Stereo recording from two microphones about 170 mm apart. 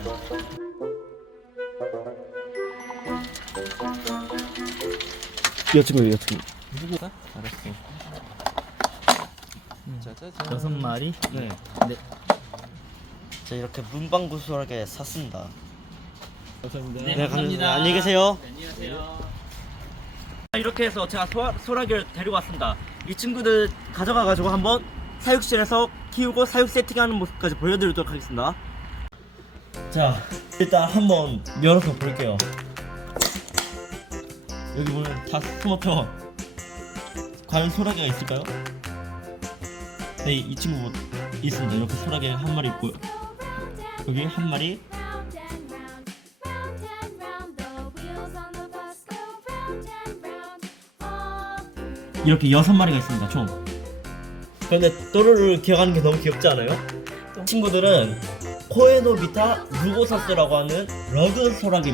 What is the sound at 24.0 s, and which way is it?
Speech, 15° left (ahead or behind).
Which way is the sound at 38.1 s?
Centre (ahead or behind).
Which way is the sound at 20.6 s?
Centre (ahead or behind).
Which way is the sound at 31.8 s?
Centre (ahead or behind).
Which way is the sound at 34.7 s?
Centre (ahead or behind).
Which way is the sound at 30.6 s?
40° right (ahead or behind).